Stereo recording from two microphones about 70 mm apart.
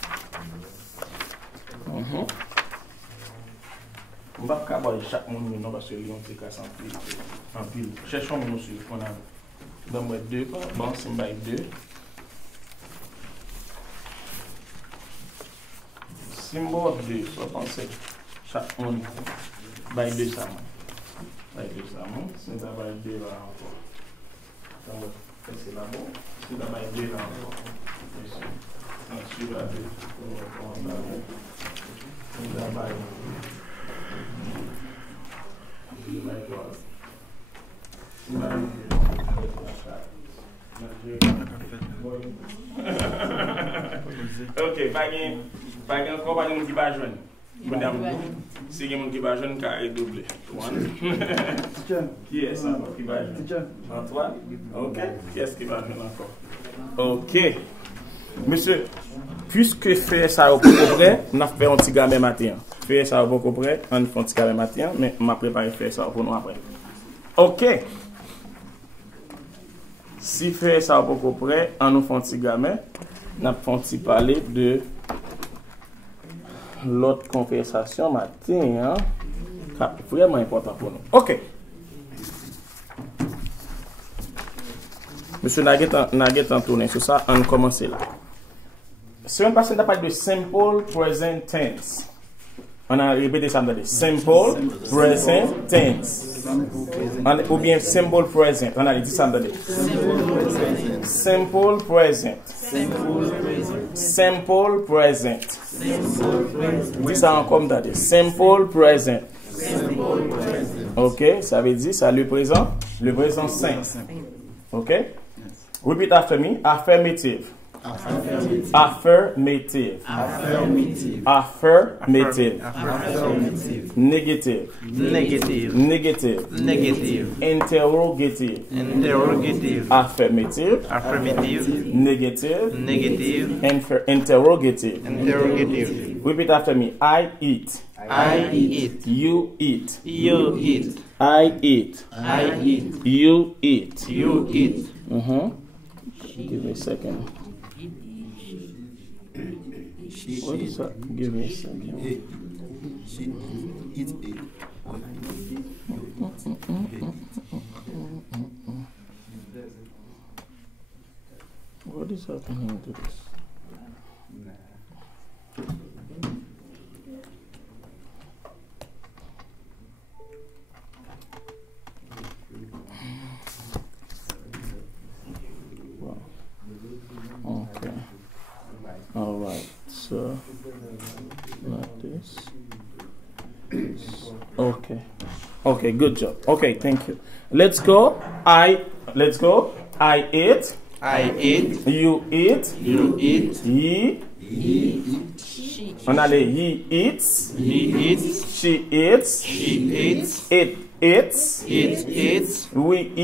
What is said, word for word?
Mhm. On va pas avoir chaque monde non parce que ils ont des cas en pile. En pile. Cherchons nous sur qu'on a dans moi deux bon c'est by deux. Symbole deux, ça pensez chaque monde by deux ça. By deux ça, c'est ça by deux là encore. Donc c'est là bon, c'est là by deux là encore. Ensuite là deux. On va on va by ok, pas gain, pas gain encore pas de monde qui va joindre. Madame, si il y a monde qui va joindre, carré doublé. Qui est ça qui va joindre? Antoine? Ok. Qui est-ce qui va joindre encore? Ok. Monsieur, puisque faire ça au près, on a fait un petit gamin matin. Faire ça au près, on fait un petit gamin matin, mais on m'a préparé faire ça pour nous après. Ok. Si faire ça au près, on nous fait un petit gamin, on a fait un petit parler de l'autre conversation matin. Hein? Vraiment important pour nous. Ok. Monsieur Naghet en tourné sur ça, on commence là. Si on passe à de simple present tense, on a répété ça dans simple present tense. Ou bien simple present, on a dit ça dans simple present. Simple present. Dis ça encore dans simple present. Ok, ça veut dire ça le présent, le présent simple. Ok? Repeat after me. Affirmative. Affirmative. Affirmative. Affirmative. Affirmative. Affirmative. Negative. Negative. Negative. Negative. Interrogative. Interrogative. Affirmative. Affirmative. Negative. Negative. Infer interrogative. Interrogative. Repeat after me. I eat. I eat. You eat. You eat. I eat. I eat. You eat. You eat. Mm-hmm. Give me a second. She what is that? Give me a second. She eats it. What is happening to this? Okay. All right. So, not this. Okay. Okay. Good job. Okay. Thank you. Let's go. I. Let's go. I eat. I eat. You eat. You eat. Ye. Ye eat. On a les he eats. He eats. She eats. She eats. It eats. It eats. We eat.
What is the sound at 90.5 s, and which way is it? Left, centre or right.
Speech, left.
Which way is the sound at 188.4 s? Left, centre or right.
Left.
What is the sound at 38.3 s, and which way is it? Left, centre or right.
Speech, left.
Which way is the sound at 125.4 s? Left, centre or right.
Right.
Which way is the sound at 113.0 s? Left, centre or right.
Left.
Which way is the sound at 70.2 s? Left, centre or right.
Left.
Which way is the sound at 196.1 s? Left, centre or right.
Left.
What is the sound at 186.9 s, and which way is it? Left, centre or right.
Speech, left.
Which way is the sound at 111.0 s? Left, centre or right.
Left.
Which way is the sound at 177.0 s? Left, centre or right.
Centre.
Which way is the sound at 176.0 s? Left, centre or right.
Left.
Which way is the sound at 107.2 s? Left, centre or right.
Left.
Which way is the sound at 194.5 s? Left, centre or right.
Centre.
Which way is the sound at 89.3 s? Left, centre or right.
Left.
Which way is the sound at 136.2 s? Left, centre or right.
Left.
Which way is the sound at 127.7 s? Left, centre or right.
Left.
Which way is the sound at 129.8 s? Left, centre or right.
Left.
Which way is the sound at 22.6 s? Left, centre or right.
Left.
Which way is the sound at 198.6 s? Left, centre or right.
Left.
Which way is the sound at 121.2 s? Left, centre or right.
Left.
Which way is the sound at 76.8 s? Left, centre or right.
Centre.